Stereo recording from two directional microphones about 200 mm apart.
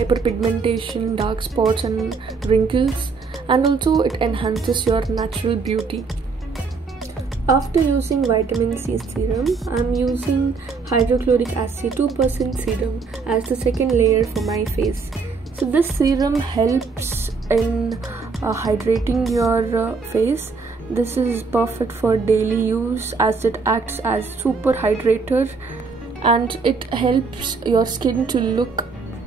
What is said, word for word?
hyperpigmentation, dark spots and wrinkles, and also it enhances your natural beauty. After using vitamin C serum, I am using hydrochloric acid two percent serum as the second layer for my face. So this serum helps in uh, hydrating your uh, face. This is perfect for daily use as it acts as super hydrator, and it helps your skin to look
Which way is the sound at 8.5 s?
Centre (ahead or behind).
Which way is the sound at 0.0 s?
25° right (ahead or behind).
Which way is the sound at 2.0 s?
Centre (ahead or behind).